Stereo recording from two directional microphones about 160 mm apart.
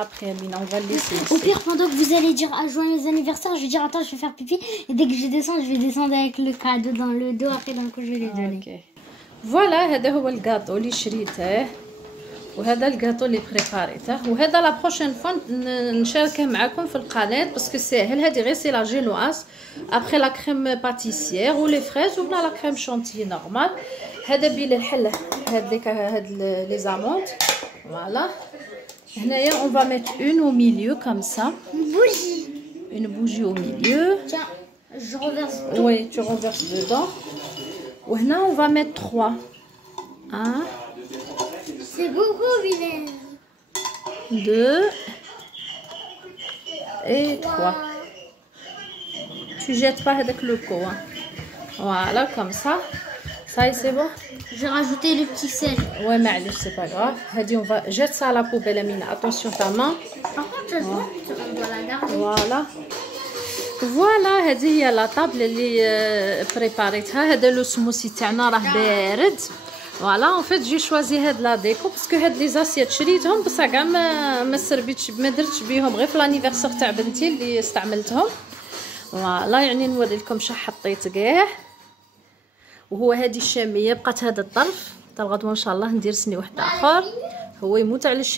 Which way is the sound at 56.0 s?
15° left (ahead or behind).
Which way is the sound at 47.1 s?
15° left (ahead or behind).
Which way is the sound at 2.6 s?
30° left (ahead or behind).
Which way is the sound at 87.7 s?
20° right (ahead or behind).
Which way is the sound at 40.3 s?
5° left (ahead or behind).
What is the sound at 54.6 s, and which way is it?
Speech, centre (ahead or behind).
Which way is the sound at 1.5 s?
35° left (ahead or behind).